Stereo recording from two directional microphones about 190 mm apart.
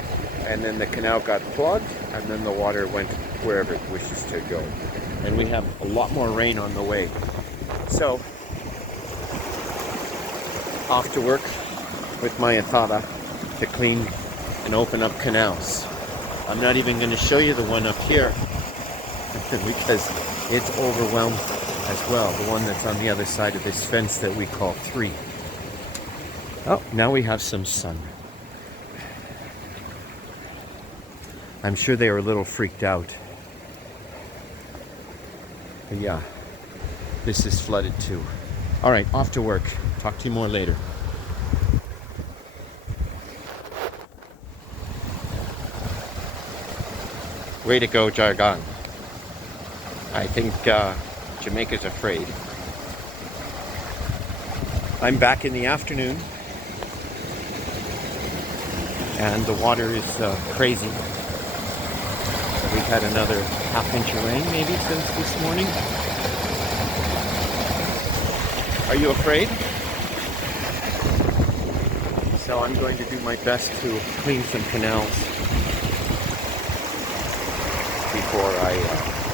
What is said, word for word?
and then the canal got clogged, and then the water went wherever it wishes to go. And we have a lot more rain on the way. So, off to work with my Athada to clean and open up canals. I'm not even going to show you the one up here because it's overwhelmed as well. The one that's on the other side of this fence that we call three. Oh, now we have some sun. I'm sure they were a little freaked out. But yeah, this is flooded too. All right, off to work. Talk to you more later. Way to go, Jargon. I think uh, Jamaica's afraid. I'm back in the afternoon, and the water is uh, crazy. We've had another half inch of rain maybe since this morning. Are you afraid? So I'm going to do my best to clean some canals before I uh,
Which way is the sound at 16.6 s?
25° left (ahead or behind).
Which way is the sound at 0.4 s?
15° left (ahead or behind).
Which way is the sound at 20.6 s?
30° left (ahead or behind).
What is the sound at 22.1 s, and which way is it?
Speech, 15° left (ahead or behind).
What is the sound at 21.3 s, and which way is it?
Engine, 30° left (ahead or behind).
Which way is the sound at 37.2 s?
15° left (ahead or behind).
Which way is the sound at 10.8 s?
20° left (ahead or behind).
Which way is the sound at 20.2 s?
20° left (ahead or behind).